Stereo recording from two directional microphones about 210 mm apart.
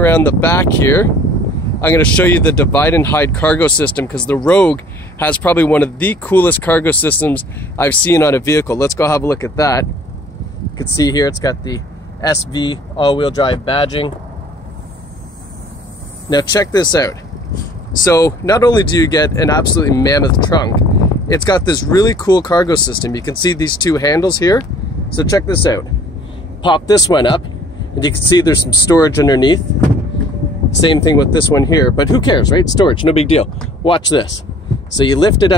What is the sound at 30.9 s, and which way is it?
Speech, 20° left (ahead or behind).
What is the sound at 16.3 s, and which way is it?
Speech, 20° left (ahead or behind).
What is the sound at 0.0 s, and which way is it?
Speech, 10° left (ahead or behind).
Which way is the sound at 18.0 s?
15° left (ahead or behind).